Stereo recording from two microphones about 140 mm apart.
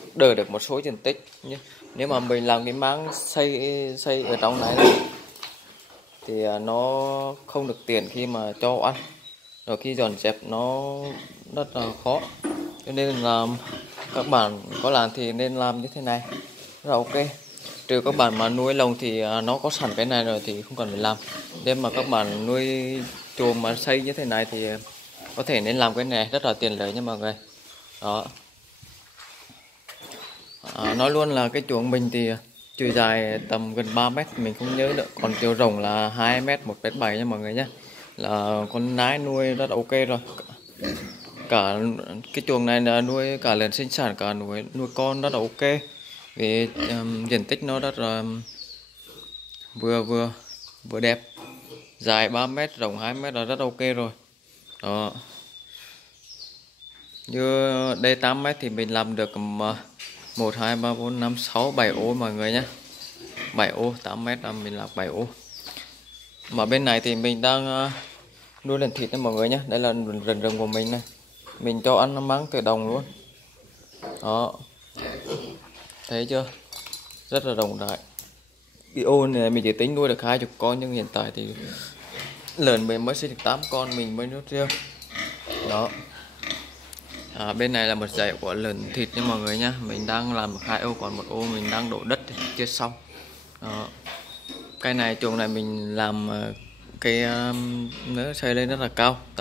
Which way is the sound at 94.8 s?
5° right (ahead or behind).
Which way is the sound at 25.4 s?
5° left (ahead or behind).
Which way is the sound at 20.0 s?
Centre (ahead or behind).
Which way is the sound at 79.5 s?
15° left (ahead or behind).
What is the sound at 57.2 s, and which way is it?
Speech, 10° left (ahead or behind).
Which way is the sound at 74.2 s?
10° left (ahead or behind).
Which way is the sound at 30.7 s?
Centre (ahead or behind).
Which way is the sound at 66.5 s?
Centre (ahead or behind).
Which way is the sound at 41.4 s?
10° left (ahead or behind).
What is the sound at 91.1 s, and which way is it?
Speech, centre (ahead or behind).